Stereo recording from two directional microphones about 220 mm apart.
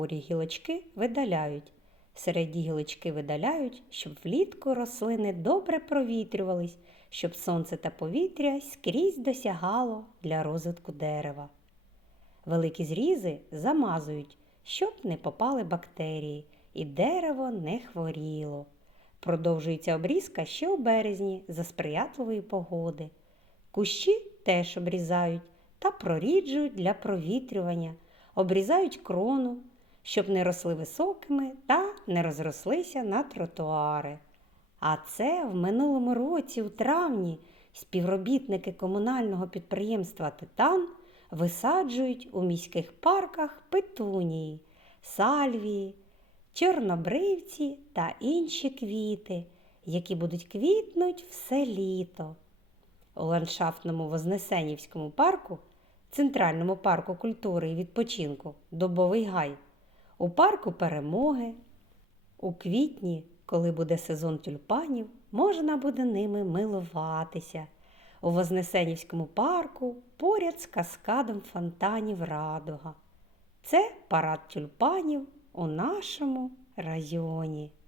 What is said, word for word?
Гілочки видаляють. Середні гілочки видаляють, щоб влітку рослини добре провітрювались, щоб сонце та повітря скрізь досягало для розвитку дерева. Великі зрізи замазують, щоб не попали бактерії і дерево не хворіло. Продовжується обрізка ще у березні за сприятливої погоди. Кущі теж обрізають та проріджують для провітрювання, обрізають крону, щоб не росли високими та не розрослися на тротуари. А це в минулому році, у травні, співробітники комунального підприємства «Титан» висаджують у міських парках петунії, сальвії, чорнобривці та інші квіти, які будуть квітнуть все літо. У ландшафтному Вознесенівському парку, Центральному парку культури і відпочинку «Дубовий гай», у парку Перемоги, у квітні, коли буде сезон тюльпанів, можна буде ними милуватися. У Вознесенівському парку поряд з каскадом фонтанів «Радуга». Це парад тюльпанів у нашому районі.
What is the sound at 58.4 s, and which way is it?
A woman's voice, 25° right (ahead or behind).